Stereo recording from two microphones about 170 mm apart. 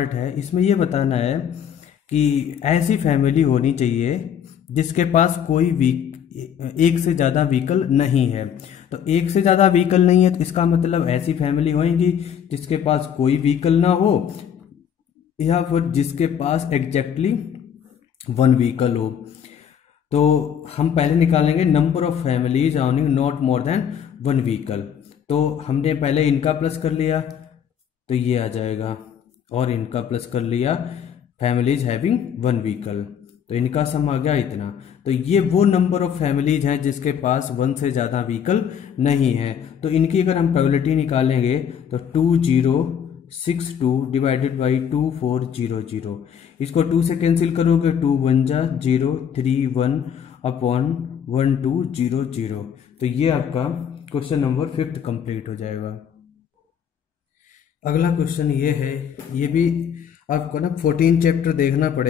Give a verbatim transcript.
है, इसमें ये बताना है कि ऐसी फैमिली होनी चाहिए जिसके पास कोई वीक एक से ज़्यादा व्हीकल नहीं है। तो एक से ज़्यादा व्हीकल नहीं है तो इसका मतलब ऐसी फैमिली होगी जिसके पास कोई व्हीकल ना हो या फिर जिसके पास एग्जैक्टली वन व्हीकल हो। तो हम पहले निकालेंगे number of families owning not more than one vehicle. तो हमने पहले इनका प्लस कर लिया तो ये आ जाएगा, और इनका प्लस कर लिया फैमिलीज हैविंग वन व्हीकल, तो इनका सम आ गया इतना। तो ये वो नंबर ऑफ फैमिलीज हैं जिसके पास वन से ज़्यादा व्हीकल नहीं है। तो इनकी अगर हम प्रोबेबिलिटी निकालेंगे तो to zero six two divided by two four zero zero, इसको टू से कैंसिल करोगे टू वन जा zero, three one upon one two zero zero. तो ये आपका क्वेश्चन नंबर फिफ्थ कंप्लीट हो जाएगा। अगला क्वेश्चन ये है, ये भी आपको ना फोर्टीन चैप्टर देखना पड़ेगा।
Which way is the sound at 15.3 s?
40° left (ahead or behind).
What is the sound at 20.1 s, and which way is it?
Speech, 40° left (ahead or behind).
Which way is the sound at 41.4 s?
35° left (ahead or behind).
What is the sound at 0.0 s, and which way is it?
Speech, 45° left (ahead or behind).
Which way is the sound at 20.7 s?
35° left (ahead or behind).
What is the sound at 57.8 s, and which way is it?
A man's voice, 55° left (ahead or behind).